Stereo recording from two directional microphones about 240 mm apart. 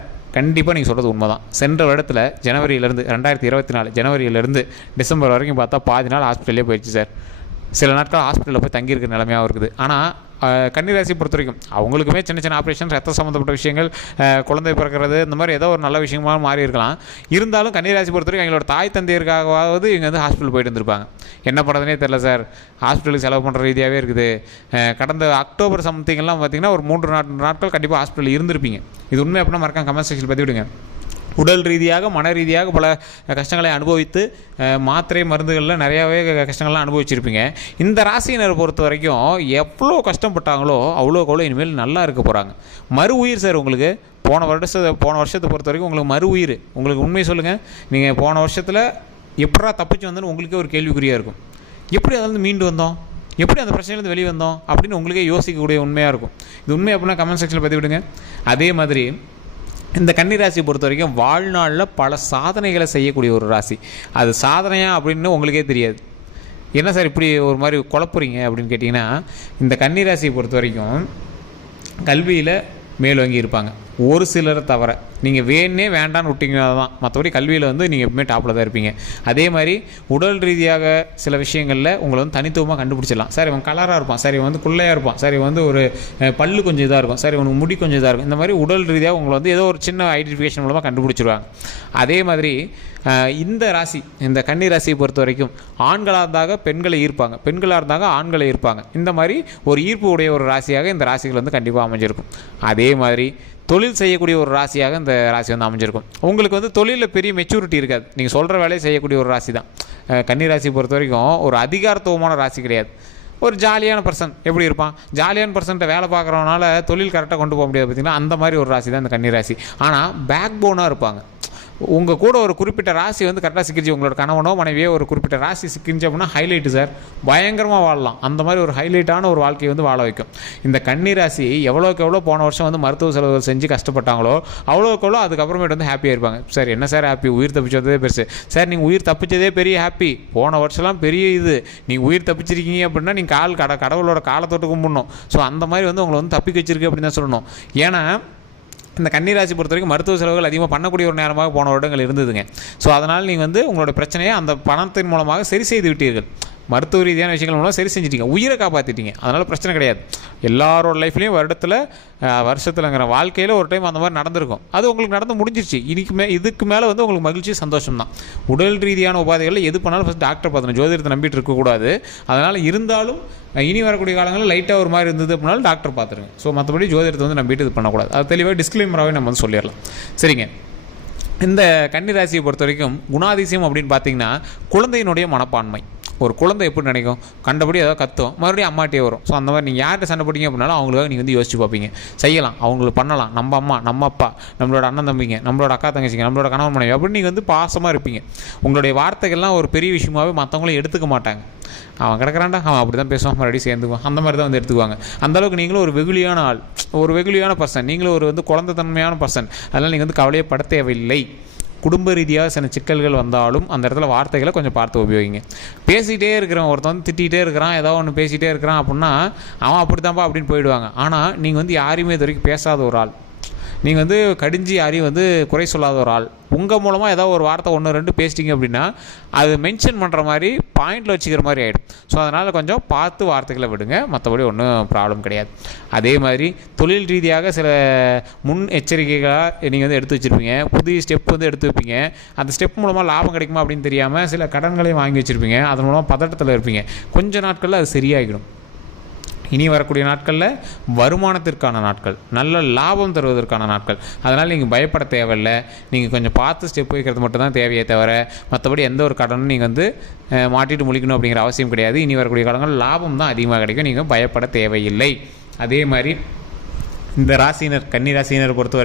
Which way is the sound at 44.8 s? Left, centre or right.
Left.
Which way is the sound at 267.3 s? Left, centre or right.
Left.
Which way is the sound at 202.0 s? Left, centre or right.
Left.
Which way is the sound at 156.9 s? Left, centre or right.
Left.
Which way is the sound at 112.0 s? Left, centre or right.
Left.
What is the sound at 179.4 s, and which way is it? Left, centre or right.
Speech, left.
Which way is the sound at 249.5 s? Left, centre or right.
Left.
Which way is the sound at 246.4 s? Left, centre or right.
Left.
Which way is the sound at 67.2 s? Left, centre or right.
Left.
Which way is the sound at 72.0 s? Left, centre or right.
Left.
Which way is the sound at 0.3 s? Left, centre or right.
Left.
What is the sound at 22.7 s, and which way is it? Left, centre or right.
A man's voice, left.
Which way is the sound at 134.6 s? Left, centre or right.
Left.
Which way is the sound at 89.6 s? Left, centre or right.
Left.